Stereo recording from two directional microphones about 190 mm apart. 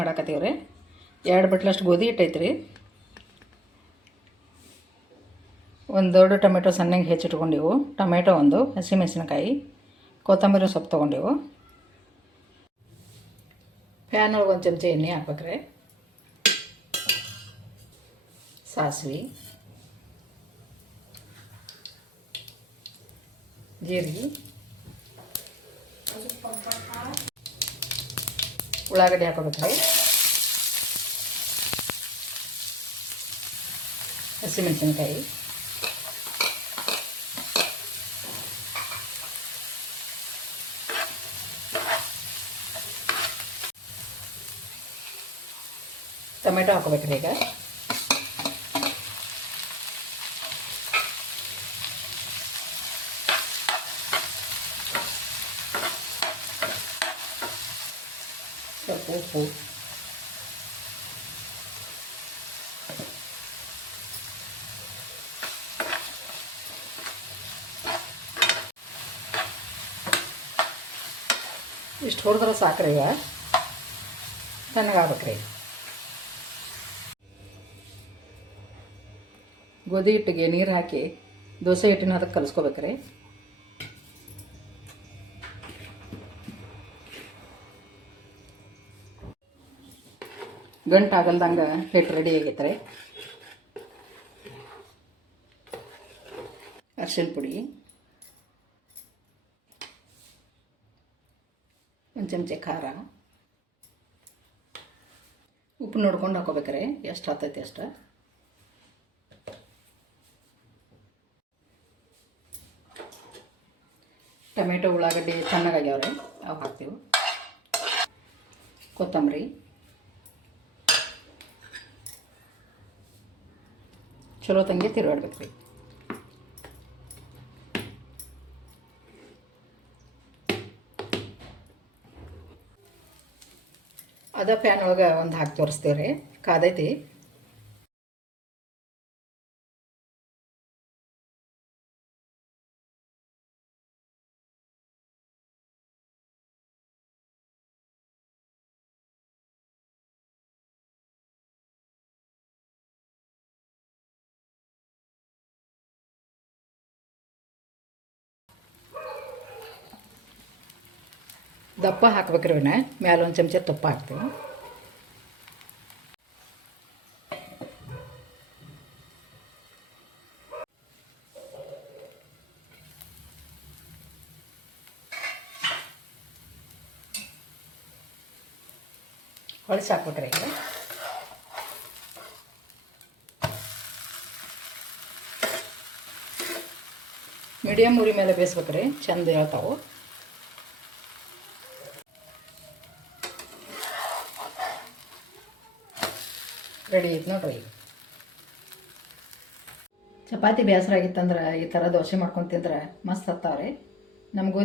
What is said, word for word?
ಮಾಡಾಕತ್ತೀವ್ರಿ. ಎರಡು ಬಟ್ಲಷ್ಟು ಗೋಧಿ ಹಿಟ್ಟು ಐತ್ರಿ. ಒಂದು ದೊಡ್ಡ ಟೊಮೆಟೊ ಸಣ್ಣಗೆ ಹೆಚ್ಚಿಟ್ಕೊಂಡಿವು. ಟೊಮೆಟೊ ಒಂದು, ಹಸಿಮೆಣಸಿನಕಾಯಿ, ಕೊತ್ತಂಬರಿ ಸೊಪ್ಪು ತೊಗೊಂಡಿವು. ಪ್ಯಾನ್ ಒಳಗೆ ಒಂದು ಚಮಚ ಎಣ್ಣೆ ಹಾಕ್ಬೇಕ್ರಿ. ಸಾಸಿವೆ, ಜೀರಿಗೆ, ಉಳ್ಳಾಗಡ್ಡಿ ಹಾಕೋಬೇಕ್ರಿ. ಹಸಿಮೆಣಸಿನಕಾಯಿ, ಟೊಮೆಟೊ ಹಾಕೋಬೇಕ್ರಿ. ಈಗ ಸ್ವಲ್ಪ ಉಪ್ಪು, ಇಷ್ಟು ಹೊಡೆದ್ರೆ ಸಾಕ್ರಿ. ಈಗ ತಣ್ಣಗಾಗ್ಬೇಕ್ರಿ. ಗೋಧಿ ಹಿಟ್ಟಿಗೆ ನೀರು ಹಾಕಿ ದೋಸೆ ಹಿಟ್ಟಿನ ಅದಕ್ಕೆ ಕಲಿಸ್ಕೋಬೇಕ್ರಿ. ಗಂಟು ಆಗಲ್ದಂಗೆ ಹಿಟ್ಟು ರೆಡಿ ಆಗೈತೆ ರೀ. ಅರಿಶಿನ ಪುಡಿ, ಒಂದು ಚಮಚೆ ಖಾರ, ಉಪ್ಪು ನೋಡ್ಕೊಂಡು ಹಾಕೋಬೇಕ್ರಿ. ಎಷ್ಟು ಹತ್ತೈತಿ ಅಷ್ಟು. ಟೊಮೆಟೊ ಉಳ್ಳಾಗಡ್ಡಿ ಚೆನ್ನಾಗಾಗ್ಯಾವ್ರಿ, ಅವು ಹಾಕ್ತೀವಿ. ಕೊತ್ತಂಬರಿ, ಚಲೋ ತಂಗಿ ತಿರುಗಾಡ್ಬೇಕು ರೀ. ಅದ ಪ್ಯಾನ್ ಒಳಗೆ ಒಂದು ಹಾಕಿ ತೋರಿಸ್ತೇವೆ ರೀ. ಕಾದೈತಿ. ದಪ್ಪ ಹಾಕ್ಬೇಕ್ರಿ. ಇವನ್ನ ಮ್ಯಾಲೆ ಒಂದು ಚಮಚ ತುಪ್ಪ ಹಾಕ್ತೀವಿ. ಹೊಳಿಸಿ ಹಾಕ್ಬೇಕ್ರಿ. ಈಗ ಮೀಡಿಯಮ್ ಉರಿ ಮೇಲೆ ಬೇಯಿಸ್ಬೇಕ್ರಿ. ಚಂದ ಹೇಳ್ತಾವು. ರೆಡಿ ಐತೆ ನೋಡ್ರಿ. ಚಪಾತಿ ಬೇಸರ ಆಗಿತ್ತಂದ್ರೆ ಈ ಥರ ದೋಸೆ ಮಾಡ್ಕೊಂಡು ತಿಂದ್ರೆ ಮಸ್ತ್ ಹತ್ತಾವ್ರಿ. ನಮ್ಗೆ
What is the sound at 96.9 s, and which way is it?
Speech, 40° right (ahead or behind).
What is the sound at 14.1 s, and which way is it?
Speech, 30° right (ahead or behind).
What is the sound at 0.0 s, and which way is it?
Speech, 5° right (ahead or behind).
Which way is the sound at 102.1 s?
45° right (ahead or behind).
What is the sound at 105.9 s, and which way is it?
Speech, 40° right (ahead or behind).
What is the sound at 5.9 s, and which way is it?
Speech, 5° right (ahead or behind).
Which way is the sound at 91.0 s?
20° right (ahead or behind).